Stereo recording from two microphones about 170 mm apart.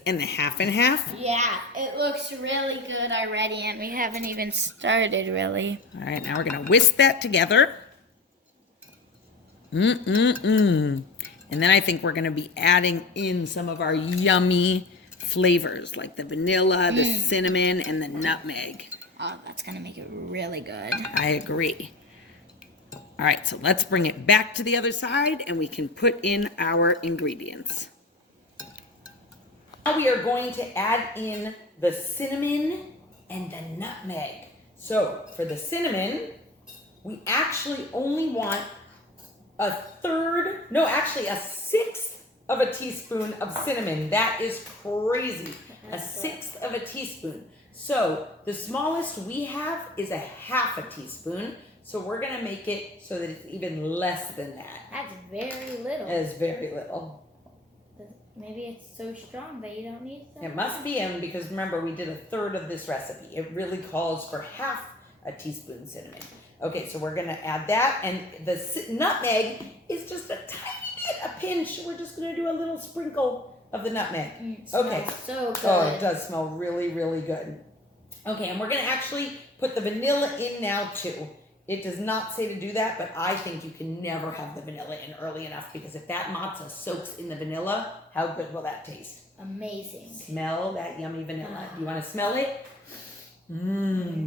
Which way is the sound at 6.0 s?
90° left.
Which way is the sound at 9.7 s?
90° left.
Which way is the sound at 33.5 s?
15° left (ahead or behind).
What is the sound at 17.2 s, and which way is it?
Speech, 90° left.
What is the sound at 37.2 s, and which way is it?
A woman's voice, 15° left (ahead or behind).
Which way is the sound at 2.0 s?
90° right.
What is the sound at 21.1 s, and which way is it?
Speech, 90° left.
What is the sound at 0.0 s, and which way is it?
A woman's voice, 75° left (ahead or behind).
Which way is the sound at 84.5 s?
15° left (ahead or behind).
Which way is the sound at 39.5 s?
15° left (ahead or behind).